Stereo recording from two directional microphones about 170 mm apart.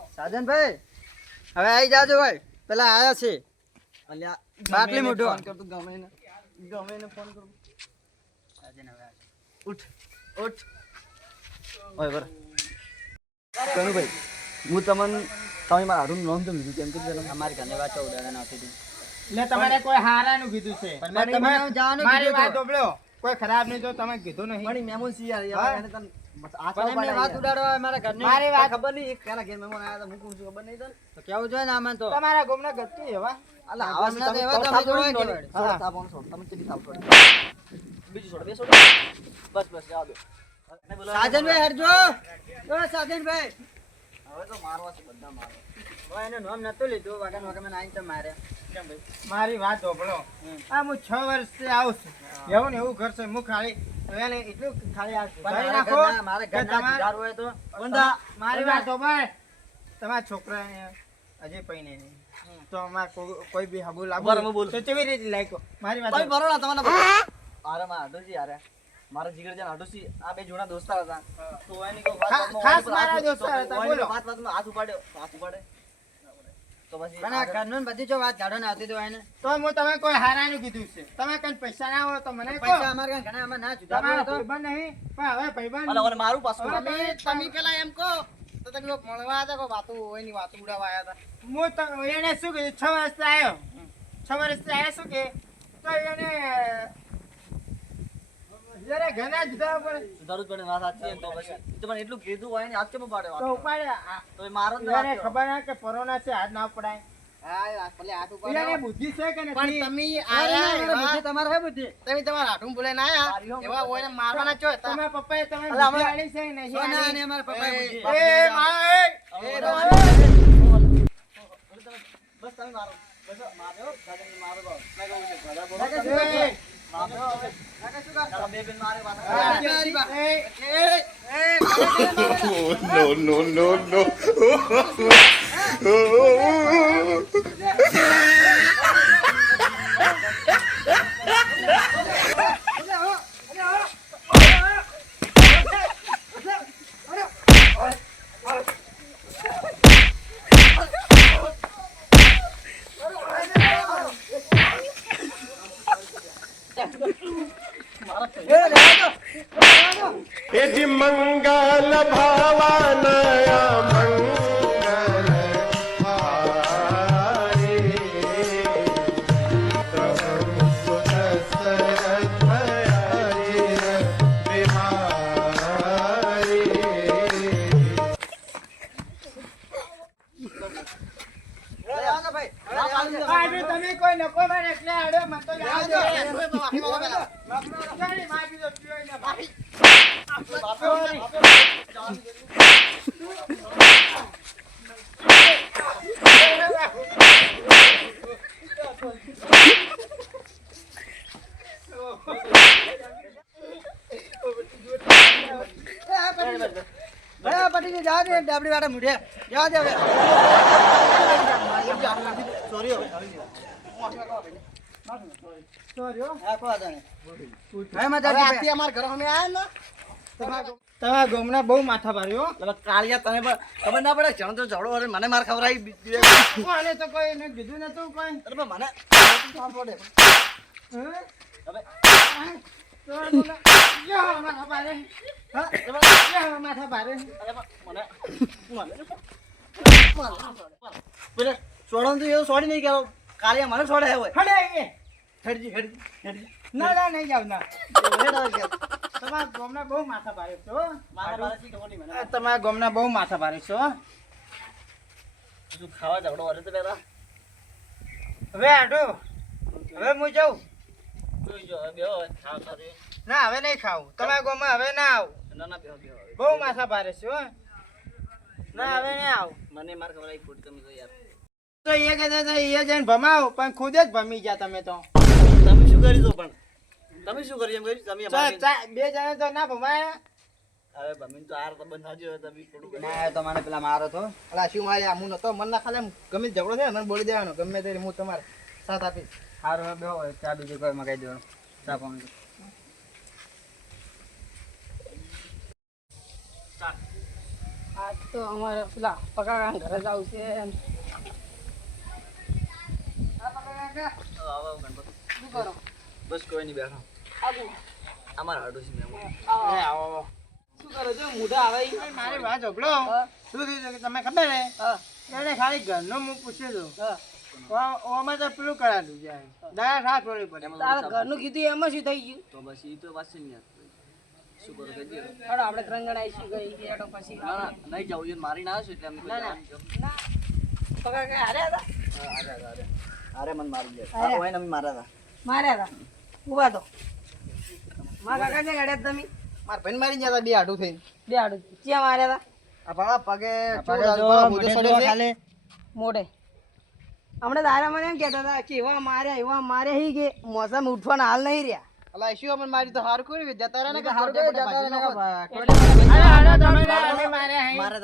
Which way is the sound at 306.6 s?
5° right (ahead or behind).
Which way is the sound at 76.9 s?
Centre (ahead or behind).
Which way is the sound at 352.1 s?
45° right (ahead or behind).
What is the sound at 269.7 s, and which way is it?
A man's voice, 5° right (ahead or behind).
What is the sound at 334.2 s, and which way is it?
Speech, 10° left (ahead or behind).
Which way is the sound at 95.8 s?
5° left (ahead or behind).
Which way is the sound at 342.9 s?
20° right (ahead or behind).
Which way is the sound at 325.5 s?
20° right (ahead or behind).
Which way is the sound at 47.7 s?
5° right (ahead or behind).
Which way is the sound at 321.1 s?
20° right (ahead or behind).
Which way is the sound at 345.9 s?
25° left (ahead or behind).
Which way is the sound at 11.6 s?
5° left (ahead or behind).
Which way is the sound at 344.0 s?
30° right (ahead or behind).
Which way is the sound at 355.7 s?
Centre (ahead or behind).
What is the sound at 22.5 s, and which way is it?
Speech, 15° right (ahead or behind).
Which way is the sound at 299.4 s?
10° right (ahead or behind).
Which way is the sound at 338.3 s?
5° left (ahead or behind).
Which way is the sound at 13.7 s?
Centre (ahead or behind).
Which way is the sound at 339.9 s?
40° right (ahead or behind).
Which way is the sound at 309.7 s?
Centre (ahead or behind).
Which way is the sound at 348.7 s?
50° right (ahead or behind).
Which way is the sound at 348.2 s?
25° right (ahead or behind).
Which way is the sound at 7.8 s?
Centre (ahead or behind).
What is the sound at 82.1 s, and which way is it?
A woman's voice, 5° left (ahead or behind).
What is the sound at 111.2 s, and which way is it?
Speech, 5° left (ahead or behind).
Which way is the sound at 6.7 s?
5° left (ahead or behind).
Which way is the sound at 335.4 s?
25° left (ahead or behind).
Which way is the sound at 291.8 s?
10° right (ahead or behind).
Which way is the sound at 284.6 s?
40° right (ahead or behind).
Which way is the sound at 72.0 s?
Centre (ahead or behind).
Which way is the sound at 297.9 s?
5° right (ahead or behind).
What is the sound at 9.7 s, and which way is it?
Speech, 15° right (ahead or behind).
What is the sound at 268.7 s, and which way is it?
Speech, 10° left (ahead or behind).